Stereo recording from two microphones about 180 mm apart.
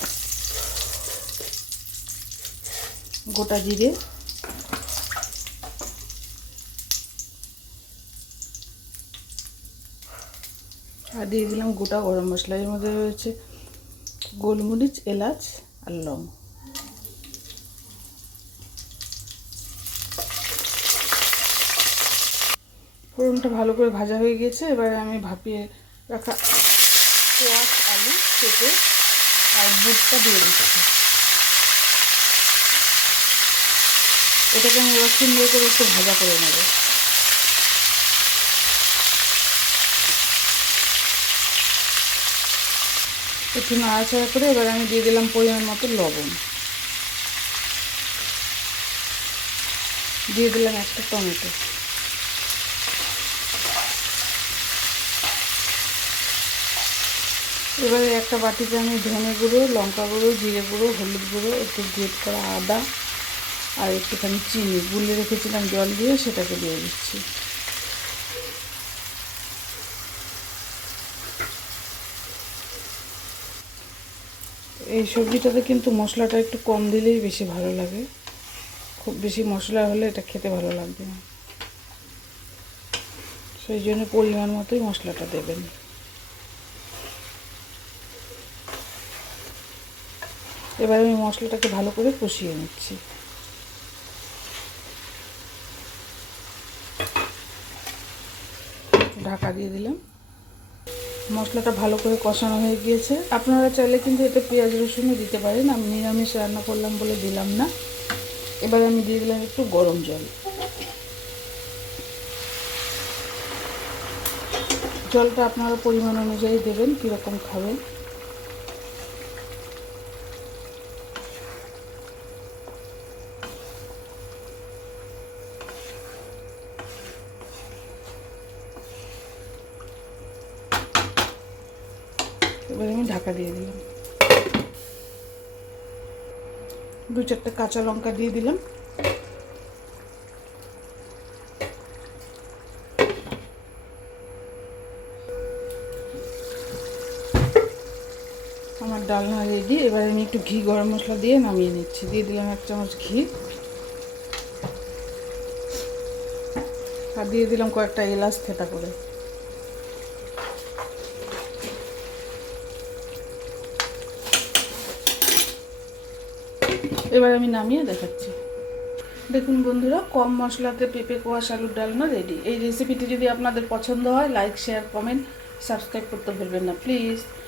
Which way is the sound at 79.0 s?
5° left (ahead or behind).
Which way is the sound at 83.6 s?
5° left (ahead or behind).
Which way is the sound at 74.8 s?
5° right (ahead or behind).